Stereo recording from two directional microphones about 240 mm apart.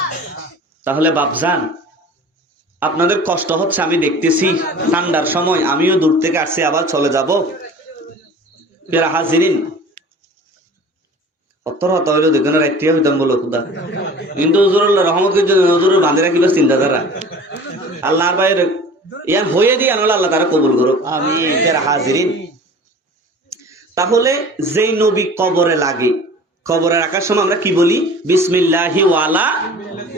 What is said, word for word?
তাহলে বাপজান আপনাদের কষ্ট হচ্ছে আমি দেখতেছি, ঠান্ডার সময় আমিও দূর থেকে আসছি, আবার চলে যাব। প্রিয় হাজিরিন, অত্তর হত হইল দেখুন রাত্রিয়া হইতাম বলো খুদা, কিন্তু হুজুরুল্লাহ রহমত হুজুরের বাঁধে রাখিল চিন্তাধারা আল্লাহর বাইরে ইয়ান হয়ে দিয়ে আনলে আল্লাহ তারা কবুল করুক। আমিন। প্রিয় হাজিরিন, তাহলে যেই নবী কবরে লাগে, কবরে রাখার সময় আমরা কি বলি? বিসমিল্লাহি ওয়ালা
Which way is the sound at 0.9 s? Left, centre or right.
Centre.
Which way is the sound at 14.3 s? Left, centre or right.
Centre.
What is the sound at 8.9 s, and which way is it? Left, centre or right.
A man's voice, centre.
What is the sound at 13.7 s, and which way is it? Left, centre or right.
A man's voice, left.